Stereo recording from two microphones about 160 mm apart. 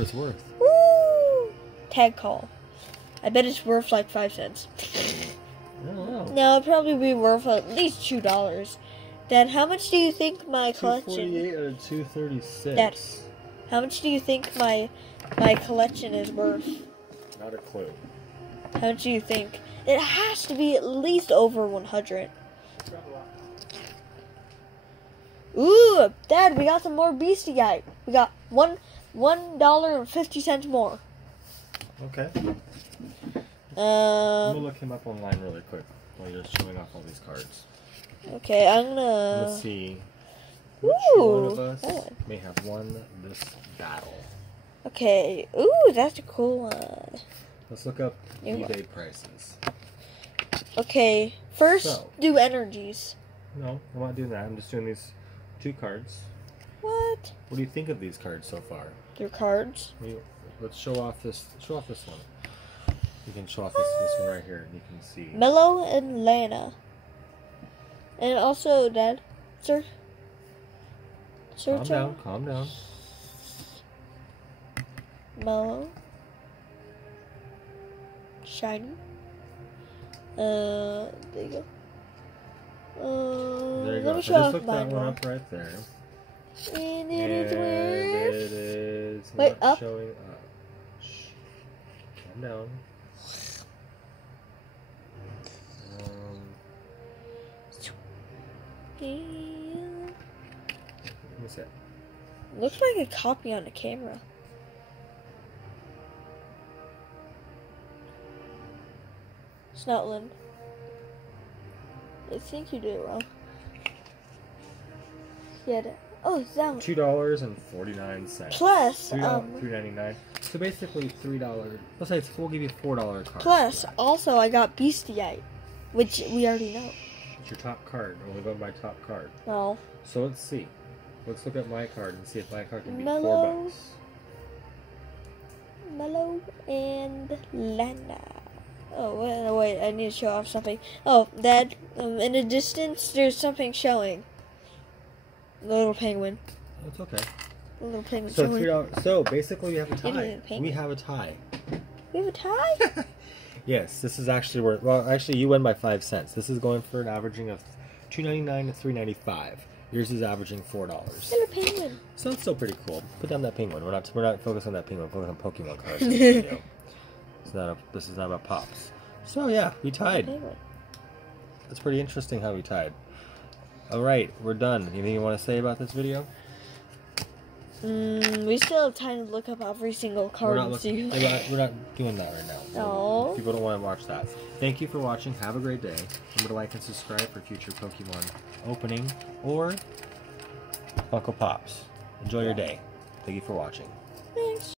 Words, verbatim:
It's worth. Woo! Tag call. I bet it's worth like five cents. I don't know. No, it'd probably be worth at least two dollars. Dad, how much do you think my collection? Two forty-eight or two thirty-six. Dad, how much do you think my my collection is worth? Not a clue. How much do you think? It has to be at least over one hundred. Ooh, Dad, we got some more Beastie Guy. We got one one dollar and fifty cents more. Okay. Um, I'm gonna look him up online really quick while you're showing off all these cards. Okay, I'm gonna. Let's see. Which Ooh, one of us oh. may have won this battle? Okay. Ooh, that's a cool one. Let's look up New eBay one. prices. Okay, first so, do energies. No, I'm not doing that. I'm just doing these two cards. What? What do you think of these cards so far? They're cards. Let's show off this. Show off this one. You can show off this, this one right here, and you can see Mellow and Lana. And also, Dad, sir. Sir, calm down. Calm down. Mellow. Shiny. Uh, there you go. Uh, there you go. I just looked that one up right there. And it and is where? It is Wait, not up. showing up. Shh. Calm down. Um, what's that? Looks like a copy on the camera. Snotland. I think you did it wrong. Yeah. Oh, is that one? Two dollars and forty nine cents. Plus, three um, three ninety nine. So basically three dollars. Let's say it's we'll give you four dollar card. Plus, also I got Beastiite, which we already know. It's your top card. Only go by top card. No. So let's see. Let's look at my card and see if my card can be Mellow, four bucks. Mellow and Lana. Oh, wait, wait, I need to show off something. Oh, Dad, um, in the distance, there's something showing. The little penguin. That's okay. The little penguin so, three dollars. So, basically, we have a tie. We have a tie. We have a tie? Yes, this is actually worth, well, actually, you win by five cents. This is going for an averaging of two ninety-nine to three ninety-five. Yours is averaging four dollars. Little penguin. So, it's still pretty cool. Put down that penguin. We're not, we're not focused on that penguin. We're focused on Pokemon cards in this video. It's not a, this is not about Pops. So yeah, we tied. It's pretty interesting how we tied. Alright, we're done. Anything you want to say about this video? Mm, we still have time to look up every single card. We're not, looking, we're not, we're not doing that right now. No. People don't want to watch that. Thank you for watching. Have a great day. Remember to like and subscribe for future Pokemon opening or Funko Pops. Enjoy your day. Thank you for watching. Thanks.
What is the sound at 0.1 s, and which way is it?
Speech, 40° left (ahead or behind).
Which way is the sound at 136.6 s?
35° left (ahead or behind).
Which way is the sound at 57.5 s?
25° left (ahead or behind).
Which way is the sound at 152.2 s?
35° left (ahead or behind).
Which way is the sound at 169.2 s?
45° left (ahead or behind).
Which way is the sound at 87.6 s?
30° left (ahead or behind).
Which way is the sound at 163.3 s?
35° left (ahead or behind).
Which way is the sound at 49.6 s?
Centre (ahead or behind).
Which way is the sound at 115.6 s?
30° left (ahead or behind).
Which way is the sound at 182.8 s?
30° left (ahead or behind).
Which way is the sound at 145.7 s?
35° left (ahead or behind).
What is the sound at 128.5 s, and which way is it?
Speech, 20° left (ahead or behind).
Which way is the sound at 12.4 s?
35° left (ahead or behind).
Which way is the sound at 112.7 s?
40° left (ahead or behind).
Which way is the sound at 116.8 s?
20° left (ahead or behind).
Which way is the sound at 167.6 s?
40° left (ahead or behind).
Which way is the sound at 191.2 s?
35° left (ahead or behind).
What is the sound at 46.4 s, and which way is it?
Speech, centre (ahead or behind).